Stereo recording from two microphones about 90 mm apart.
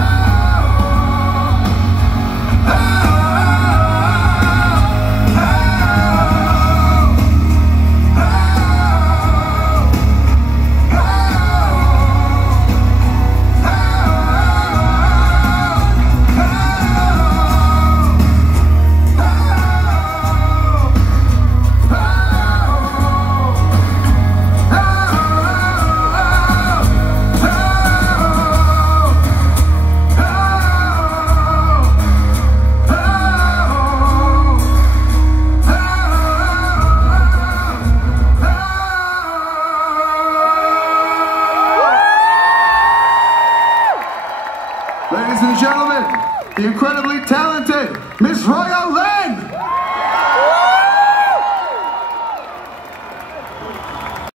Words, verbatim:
Ladies and gentlemen, the incredibly talented Miss Roya Lynn!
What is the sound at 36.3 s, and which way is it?
Music, 20° left (ahead or behind).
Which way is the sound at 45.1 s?
20° left (ahead or behind).